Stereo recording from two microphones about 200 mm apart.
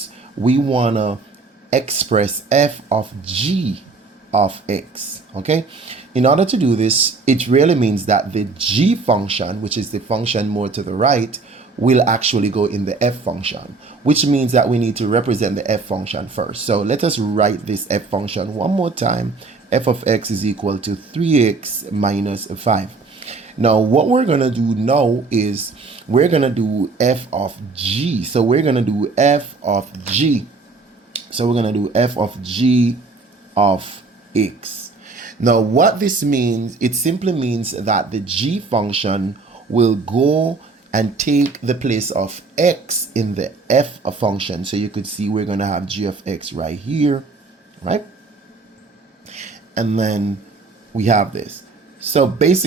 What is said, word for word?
we want to express f of g of x. Okay, in order to do this, it really means that the g function, which is the function more to the right, will actually go in the f function, which means that we need to represent the f function first. So let us write this f function one more time. F of x is equal to three x minus five. Now what we're going to do now is we're going to do f of g. So we're going to do f of g. So we're going to do f of g of x. Now what this means, it simply means that the g function will go and take the place of x in the f function. So you could see we're going to have g of x right here, right? And then we have this. So basically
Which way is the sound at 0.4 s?
25° right (ahead or behind).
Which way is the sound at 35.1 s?
40° right (ahead or behind).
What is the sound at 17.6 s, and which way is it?
Speech, 30° right (ahead or behind).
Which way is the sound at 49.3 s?
35° right (ahead or behind).